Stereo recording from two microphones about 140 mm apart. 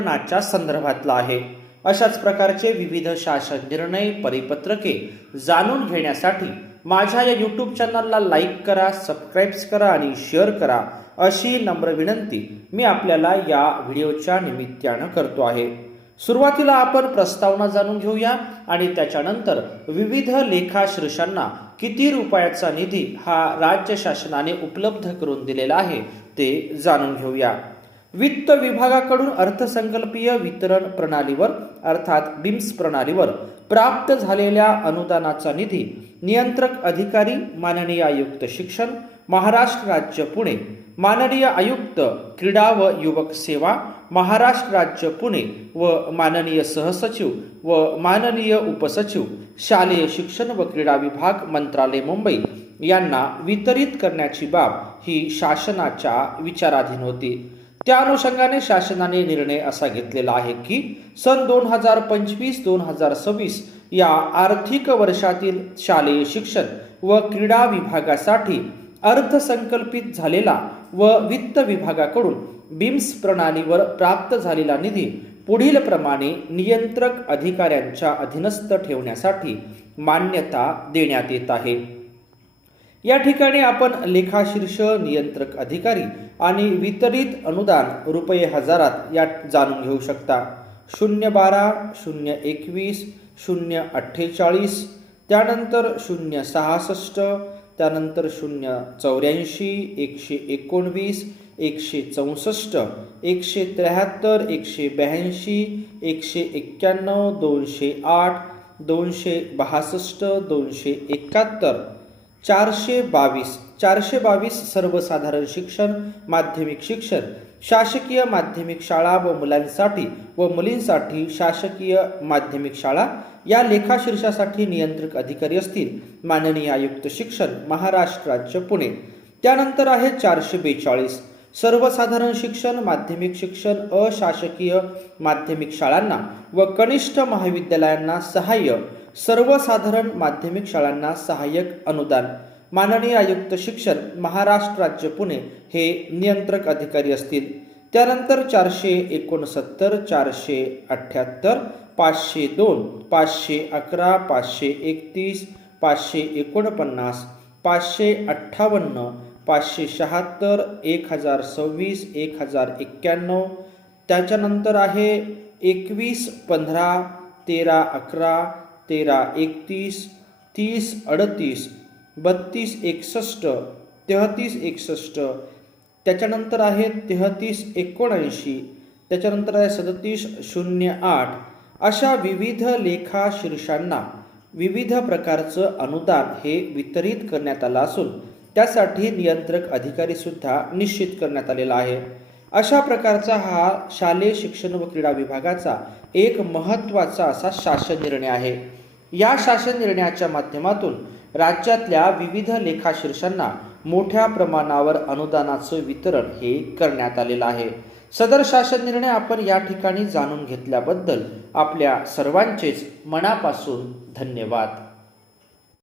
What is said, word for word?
नाच्या संदर्भातला आहे। अशाच प्रकारचे विविध शासन निर्णय, परिपत्रके जाणून घेण्यासाठी माझ्या या यूट्यूब चॅनलला लाईक करा, सबस्क्राईब करा आणि शेअर करा अशी नम्र विनंती मी आपल्याला या व्हिडिओच्या निमित्तानं करतो आहे। सुरुवातीला आपण प्रस्तावना जाणून घेऊया आणि त्याच्यानंतर विविध लेखाशीर्षांना किती रुपयाचा निधी हा राज्य शासनाने उपलब्ध करून दिलेला आहे ते जाणून घेऊया। वित्त विभागाकडून अर्थसंकल्पीय वितरण प्रणालीवर अर्थात बिम्स प्रणालीवर प्राप्त झालेल्या अनुदानाचा निधी नियंत्रक अधिकारी माननीय आयुक्त शिक्षण महाराष्ट्र राज्य पुणे, माननीय आयुक्त क्रीडा व युवक सेवा महाराष्ट्र राज्य पुणे व माननीय सहसचिव व माननीय उपसचिव शालेय शिक्षण व क्रीडा विभाग मंत्रालय मुंबई यांना वितरित करण्याची बाब ही शासनाच्या विचाराधीन होती। त्या अनुषंगाने शासनाने निर्णय असा घेतलेला आहे की सन दोन हजार पंचवीस दोन हजार सव्वीस या आर्थिक वर्षातील शालेय शिक्षण व क्रीडा विभागासाठी अर्थसंकल्पित झालेला व वित्त विभागाकडून बिम्स प्रणालीवर प्राप्त झालेला निधी पुढील प्रमाणे नियंत्रक अधिकाऱ्यांच्या अधीनस्थ ठेवण्यासाठी मान्यता देण्यात येत आहे। या ठिकाणी आपण लेखाशीर्ष, नियंत्रक अधिकारी आणि वितरित अनुदान रुपये हजारात या जाणून घेऊ शकता। शून्य बारा शून्य एकवीस शून्य अठ्ठेचाळीस, त्यानंतर शून्य सहासष्ट, त्यानंतर शून्य चौऱ्याऐंशी, एकशे एकोणवीस, एकशे चौसष्ट, एकशे त्र्याहत्तर, एकशे ब्याऐंशी, एकशे एक्क्याण्णव, दोनशे आठ, दोनशे बासष्ट, दोनशे एकाहत्तर, चारशे बावीस चारशे बावीस सर्वसाधारण शिक्षण, माध्यमिक शिक्षण, शासकीय माध्यमिक शाळा व मुलांसाठी व मुलींसाठी शासकीय माध्यमिक शाळा या लेखाशीर्षासाठी नियंत्रक अधिकारी असतील माननीय आयुक्त शिक्षण महाराष्ट्र राज्य पुणे। त्यानंतर आहे चारशे बेचाळीस सर्वसाधारण शिक्षण, माध्यमिक शिक्षण, अशासकीय माध्यमिक शाळांना व कनिष्ठ महाविद्यालयांना सहाय्य, सर्वसाधारण माध्यमिक शाळांना सहाय्यक अनुदान माननीय आयुक्त शिक्षण महाराष्ट्र राज्य पुणे हे नियंत्रक अधिकारी असतील। त्यानंतर चारशे एकोणसत्तर, चारशे अठ्ठ्याहत्तर, पाचशे दोन, पाचशे अकरा, पाचशे एकतीस, पाचशे एकोणपन्नास, पाचशे अठ्ठावन्न, पाचशे शहात्तर, एक हजार सव्वीस, एक हजार एक्क्याण्णव, त्याच्यानंतर आहे एकवीस पंधरा, तेरा अकरा, तेरा एकतीस, तीस अडतीस, बत्तीस एकसष्ट, तेहतीस एकसष्ट, त्याच्यानंतर आहे तेहतीस एकोणऐंशी, त्याच्यानंतर आहे सदतीस शून्य आठ, अशा विविध लेखा शीर्षांना विविध प्रकारचं अनुदान हे वितरित करण्यात आलं असून त्यासाठी नियंत्रक अधिकारी सुद्धा निश्चित करण्यात आलेला आहे। अशा प्रकारचा हा शालेय शिक्षण व क्रीडा विभागाचा एक महत्त्वाचा असा शासन निर्णय आहे। या शासन निर्णयाच्या माध्यमातून राज्यातल्या विविध लेखाशीर्षांना मोठ्या प्रमाणावर अनुदानाचं वितरण हे करण्यात आलेलं आहे। सदर शासन निर्णय आपण या ठिकाणी जाणून घेतल्याबद्दल आपल्या सर्वांचेच मनापासून धन्यवाद।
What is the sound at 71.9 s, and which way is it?
Speech, 20° left (ahead or behind).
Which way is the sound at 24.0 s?
15° left (ahead or behind).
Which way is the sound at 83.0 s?
20° left (ahead or behind).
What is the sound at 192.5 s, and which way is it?
A man's voice, 25° left (ahead or behind).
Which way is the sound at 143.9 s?
20° left (ahead or behind).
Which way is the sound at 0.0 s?
20° left (ahead or behind).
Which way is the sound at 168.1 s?
30° left (ahead or behind).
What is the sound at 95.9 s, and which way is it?
Speech, 25° left (ahead or behind).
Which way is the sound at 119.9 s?
20° left (ahead or behind).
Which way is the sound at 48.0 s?
20° left (ahead or behind).